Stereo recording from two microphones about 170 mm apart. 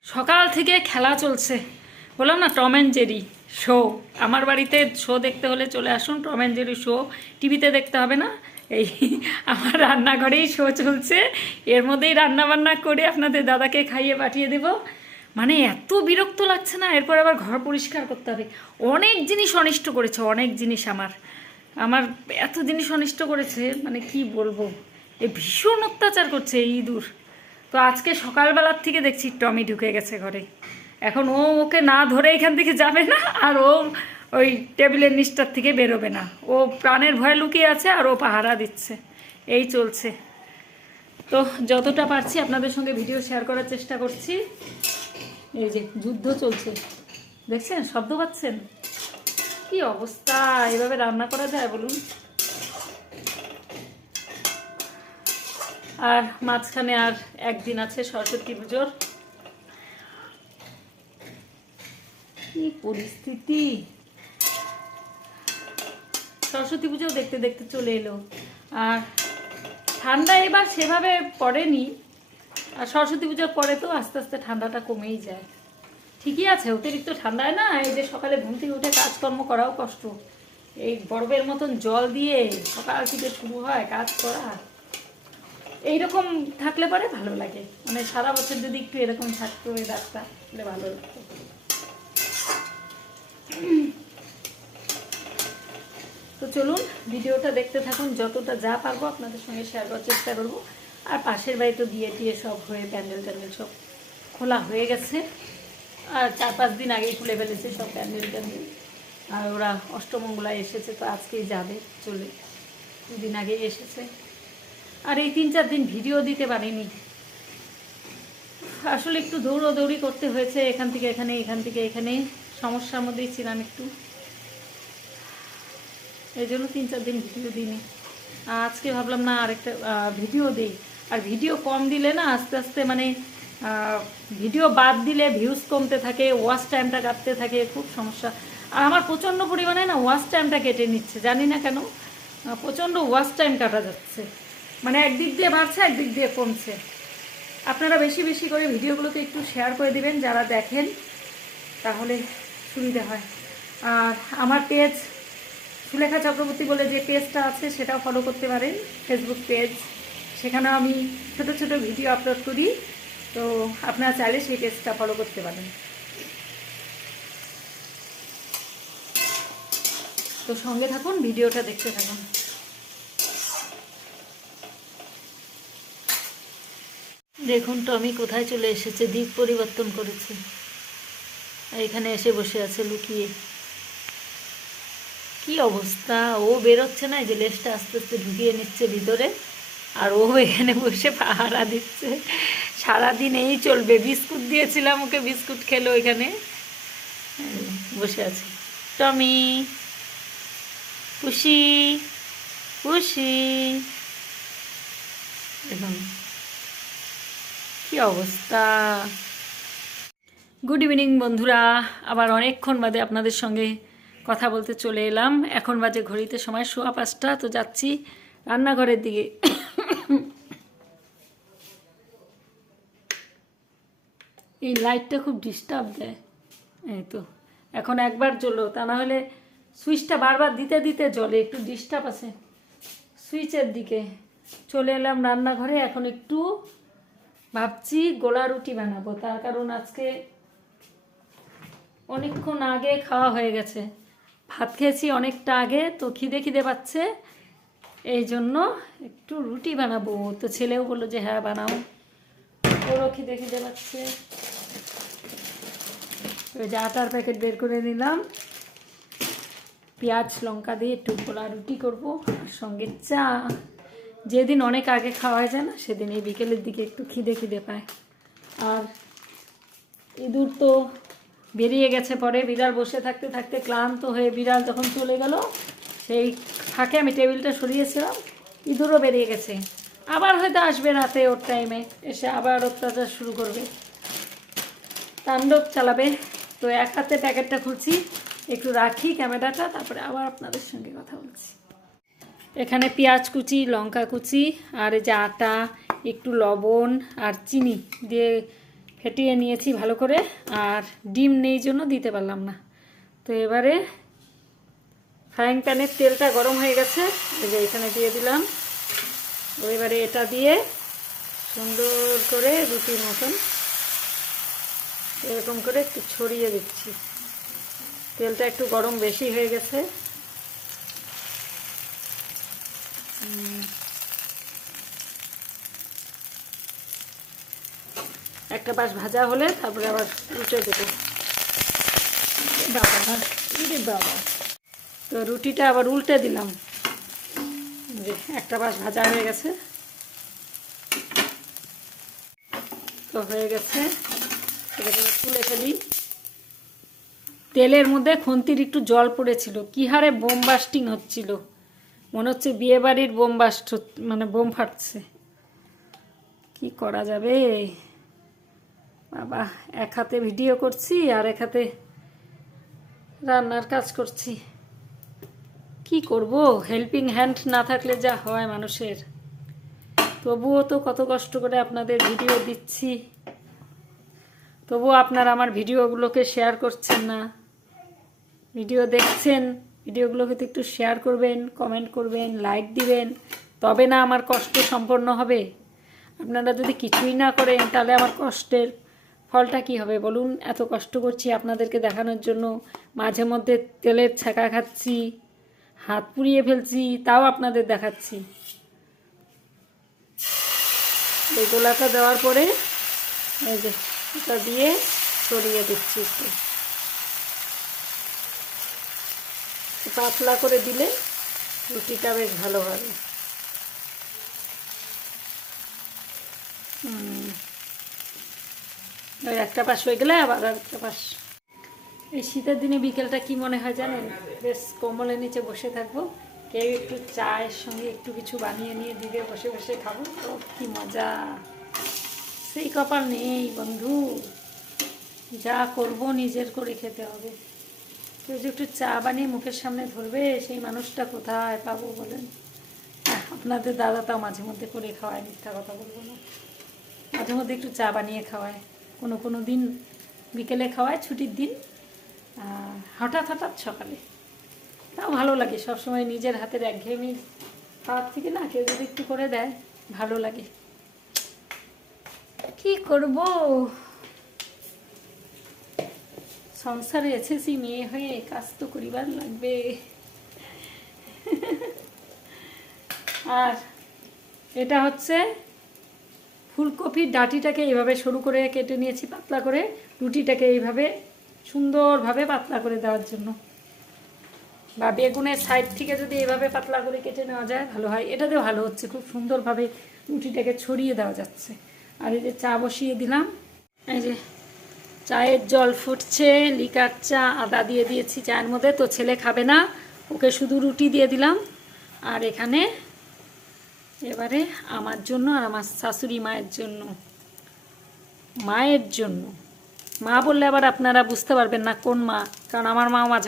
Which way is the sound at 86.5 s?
10° left (ahead or behind).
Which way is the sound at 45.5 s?
25° left (ahead or behind).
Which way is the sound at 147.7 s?
10° left (ahead or behind).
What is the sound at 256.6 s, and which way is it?
Speech, 5° left (ahead or behind).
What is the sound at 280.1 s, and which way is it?
Speech, centre (ahead or behind).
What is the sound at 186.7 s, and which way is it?
Speech, 10° right (ahead or behind).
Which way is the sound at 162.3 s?
15° left (ahead or behind).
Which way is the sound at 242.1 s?
5° right (ahead or behind).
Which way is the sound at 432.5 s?
Centre (ahead or behind).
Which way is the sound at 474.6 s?
5° right (ahead or behind).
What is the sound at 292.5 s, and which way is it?
Speech, centre (ahead or behind).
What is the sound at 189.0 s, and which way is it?
Speech, 5° right (ahead or behind).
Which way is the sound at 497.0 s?
5° left (ahead or behind).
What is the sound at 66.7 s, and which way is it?
A woman's voice, 10° left (ahead or behind).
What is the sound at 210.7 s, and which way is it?
Speech, 5° left (ahead or behind).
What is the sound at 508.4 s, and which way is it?
Speech, centre (ahead or behind).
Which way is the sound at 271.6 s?
5° left (ahead or behind).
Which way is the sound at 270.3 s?
40° left (ahead or behind).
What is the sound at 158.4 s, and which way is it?
Speech, 15° left (ahead or behind).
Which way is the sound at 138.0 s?
5° left (ahead or behind).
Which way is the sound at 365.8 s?
Centre (ahead or behind).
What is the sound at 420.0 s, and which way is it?
A woman's voice, 5° right (ahead or behind).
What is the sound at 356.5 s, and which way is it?
A woman's voice, 15° right (ahead or behind).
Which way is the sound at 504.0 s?
5° right (ahead or behind).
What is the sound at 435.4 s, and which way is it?
A woman's voice, centre (ahead or behind).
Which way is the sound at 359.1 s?
15° right (ahead or behind).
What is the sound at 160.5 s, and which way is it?
Speech, 15° left (ahead or behind).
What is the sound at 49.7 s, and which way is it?
A woman's voice, 5° left (ahead or behind).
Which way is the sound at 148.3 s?
20° left (ahead or behind).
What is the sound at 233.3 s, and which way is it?
A woman's voice, centre (ahead or behind).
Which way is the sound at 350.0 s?
5° right (ahead or behind).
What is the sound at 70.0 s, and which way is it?
Speech, 10° left (ahead or behind).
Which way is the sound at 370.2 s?
5° right (ahead or behind).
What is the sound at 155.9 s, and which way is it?
Speech, 15° left (ahead or behind).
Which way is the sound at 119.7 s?
Centre (ahead or behind).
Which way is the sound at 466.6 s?
5° left (ahead or behind).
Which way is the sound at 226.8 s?
5° left (ahead or behind).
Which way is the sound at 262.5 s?
15° left (ahead or behind).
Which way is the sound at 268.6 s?
25° left (ahead or behind).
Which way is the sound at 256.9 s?
15° left (ahead or behind).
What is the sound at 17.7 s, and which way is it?
Speech, 25° left (ahead or behind).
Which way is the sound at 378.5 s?
5° right (ahead or behind).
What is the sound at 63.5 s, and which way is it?
Speech, 20° left (ahead or behind).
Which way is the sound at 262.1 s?
Centre (ahead or behind).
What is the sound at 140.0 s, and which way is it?
A woman's voice, 10° left (ahead or behind).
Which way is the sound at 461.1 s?
Centre (ahead or behind).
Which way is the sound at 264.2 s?
Centre (ahead or behind).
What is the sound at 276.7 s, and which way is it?
Speech, centre (ahead or behind).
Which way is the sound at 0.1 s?
5° left (ahead or behind).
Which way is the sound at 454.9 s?
Centre (ahead or behind).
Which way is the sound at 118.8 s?
10° left (ahead or behind).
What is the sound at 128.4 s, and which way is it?
Speech, 5° left (ahead or behind).